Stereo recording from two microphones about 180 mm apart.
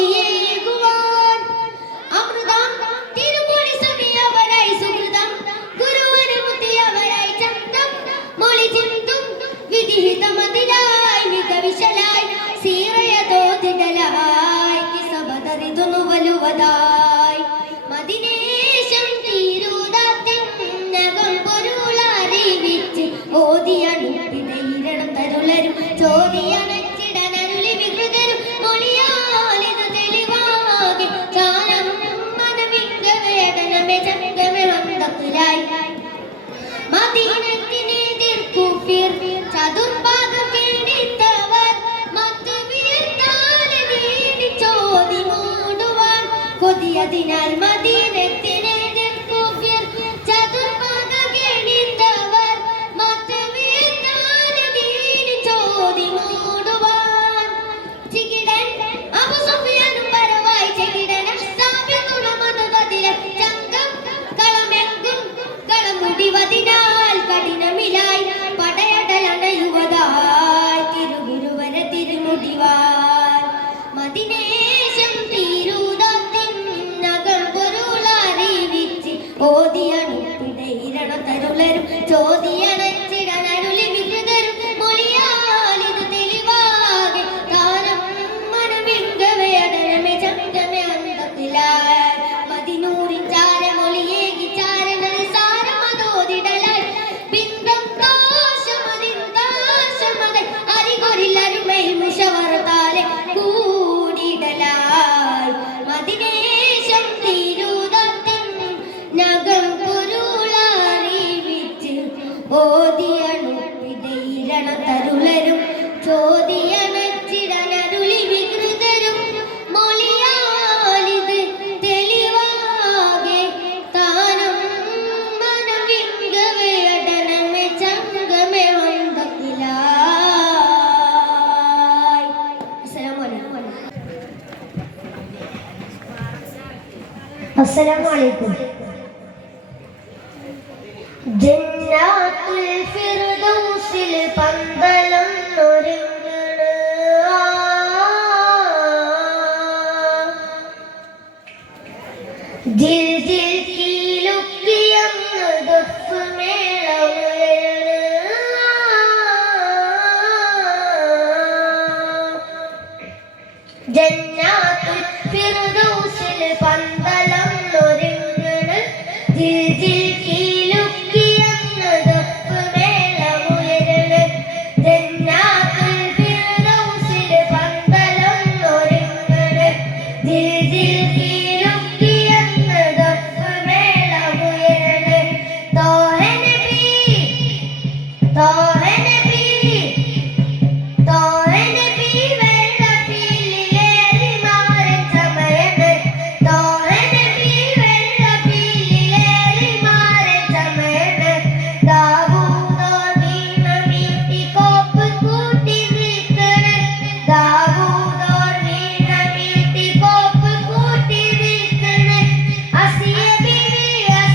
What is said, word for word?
അതിനാൽ മദീനത്തിനെ എതിർക്കുവിർ ചതുർഭാഗ ഗണിതവർ മതവിത്താന ദീനി ചോദി മൂടുവാൻ ചികിടൻ അബൂ സുഫിയാനും പരവായി ചികിടൻ അസ്സാബിയുള്ള മതത്തിലെ ചങ്കം കളമെങ്കും കളമുടിവതിനാൽ കഠിനമിലായി പടയടലണയുവതായി തിരുഗുരുവര തിരുമുടിവാൻ മദീനേശം ഓദിയണുപ്പിടയിരണത്തരുളരും ചോദിയണച്ചിടനരുളി വികൃതരും മൊഴിയാലിത് തെളിവാകെ താരം മനമിങ്കവയടനമെ ചങ്കമെ അന്തത്തിലായി മതിനൂറിൻ ചാരമൊളിയേകി ചാരനൽ സാരമതോദിടലായി ബിന്ദം ദോഷമതിൻ ദോഷമകൻ അരികൊരിലരുമൈ മുഷവർത്താലെ കൂടിടലായി മദിനേശം ഓദിയണുപ്പിടയിരണത്തരുളരും ചോദിയണച്ചിടനരുളി വികൃതരും മൊഴിയാലിത് തെളിവാകെ താനം മനവിങ്കവയടനമെ ചങ്കമെ വന്തത്തിലായി. അസ്സലാമു അലൈക്കും. ജന്നാത്തുൽ ഫിർദൗസിൽ പന്തളം ഒരുങ്ങണ ജിൽ ജിൽ കീലുക്കിയങ്ങ് ദഫ് മേളമേള ജന്നാത്തുൽ ഫിർദൗസിൽ പന്തളം ഒരുങ്ങണ ജിൽ ജിൽ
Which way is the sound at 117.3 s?
55° left (ahead or behind).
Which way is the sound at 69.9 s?
55° left (ahead or behind).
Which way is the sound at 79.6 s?
55° left (ahead or behind).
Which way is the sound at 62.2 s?
55° left (ahead or behind).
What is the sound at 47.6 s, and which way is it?
Music, 55° left (ahead or behind).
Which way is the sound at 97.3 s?
55° left (ahead or behind).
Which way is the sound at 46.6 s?
55° left (ahead or behind).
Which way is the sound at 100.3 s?
55° left (ahead or behind).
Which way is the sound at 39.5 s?
55° left (ahead or behind).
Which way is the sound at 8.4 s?
60° left (ahead or behind).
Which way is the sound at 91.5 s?
55° left (ahead or behind).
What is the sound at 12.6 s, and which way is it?
Child singing, 60° left (ahead or behind).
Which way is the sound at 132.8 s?
55° left (ahead or behind).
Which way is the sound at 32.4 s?
55° left (ahead or behind).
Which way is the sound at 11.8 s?
60° left (ahead or behind).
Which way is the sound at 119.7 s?
60° left (ahead or behind).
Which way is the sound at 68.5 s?
55° left (ahead or behind).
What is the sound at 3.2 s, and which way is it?
Child singing, 60° left (ahead or behind).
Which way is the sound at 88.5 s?
55° left (ahead or behind).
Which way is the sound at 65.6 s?
55° left (ahead or behind).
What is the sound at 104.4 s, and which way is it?
Music, 55° left (ahead or behind).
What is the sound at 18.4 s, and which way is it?
Child singing, 60° left (ahead or behind).